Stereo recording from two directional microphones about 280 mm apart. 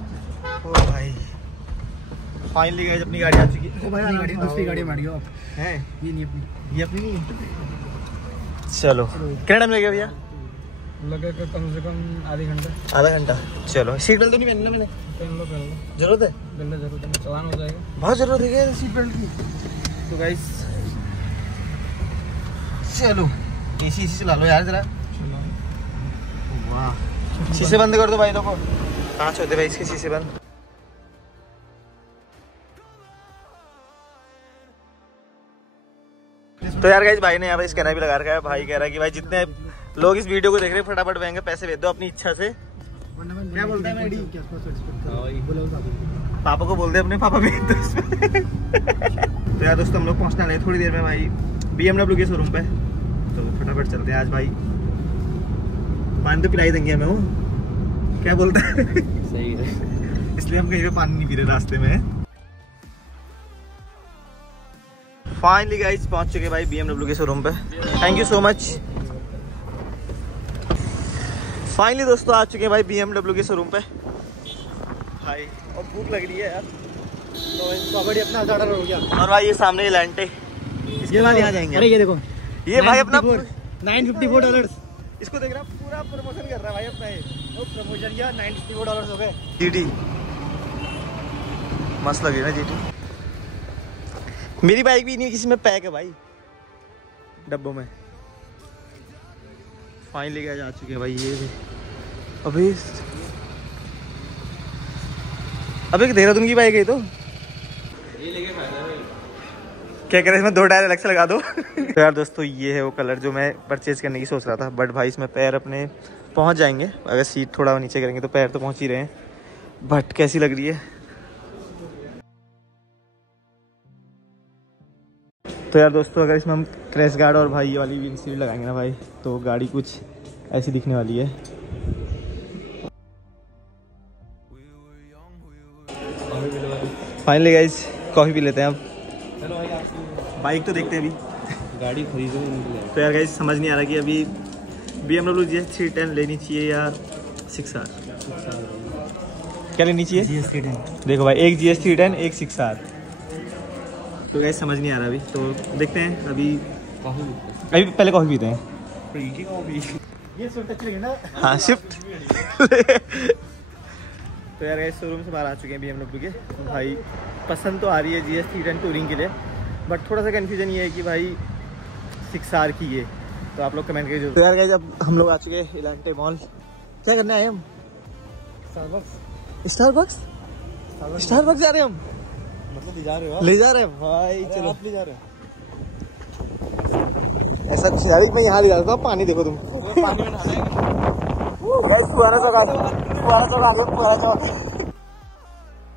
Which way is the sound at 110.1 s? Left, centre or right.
Centre.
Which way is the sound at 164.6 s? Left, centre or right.
Centre.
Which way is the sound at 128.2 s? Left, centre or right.
Left.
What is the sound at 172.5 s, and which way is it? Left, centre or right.
Speech, centre.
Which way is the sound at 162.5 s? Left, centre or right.
Centre.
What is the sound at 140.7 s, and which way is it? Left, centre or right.
A man's voice, centre.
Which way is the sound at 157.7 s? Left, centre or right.
Centre.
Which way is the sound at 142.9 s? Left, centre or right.
Left.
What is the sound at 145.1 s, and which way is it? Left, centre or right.
Speech, left.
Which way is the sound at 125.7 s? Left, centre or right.
Centre.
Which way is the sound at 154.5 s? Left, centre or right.
Centre.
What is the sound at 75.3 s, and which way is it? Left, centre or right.
Speech, centre.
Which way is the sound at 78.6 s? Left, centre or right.
Centre.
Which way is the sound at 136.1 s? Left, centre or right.
Centre.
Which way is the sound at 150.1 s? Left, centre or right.
Centre.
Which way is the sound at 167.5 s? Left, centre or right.
Centre.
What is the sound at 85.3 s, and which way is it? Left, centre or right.
Speech, right.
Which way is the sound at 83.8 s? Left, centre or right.
Left.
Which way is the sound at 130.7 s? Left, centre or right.
Left.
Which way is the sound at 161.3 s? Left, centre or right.
Centre.